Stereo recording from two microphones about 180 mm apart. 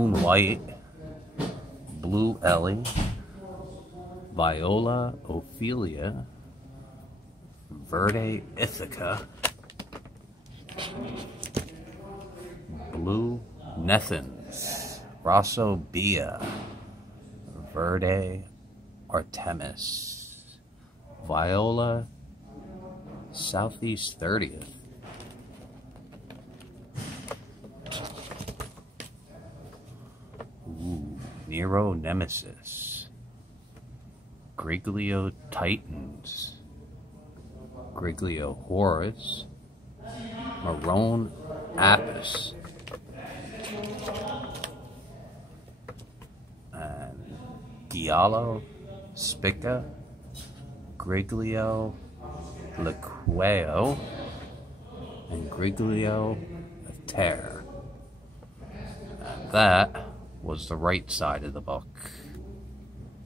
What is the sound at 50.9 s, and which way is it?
Speech, 15° right (ahead or behind).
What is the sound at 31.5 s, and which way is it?
Speech, 15° right (ahead or behind).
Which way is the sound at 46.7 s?
15° right (ahead or behind).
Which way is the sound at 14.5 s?
15° right (ahead or behind).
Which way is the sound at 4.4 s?
25° left (ahead or behind).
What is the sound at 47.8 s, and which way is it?
Speech, 15° right (ahead or behind).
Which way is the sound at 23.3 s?
25° left (ahead or behind).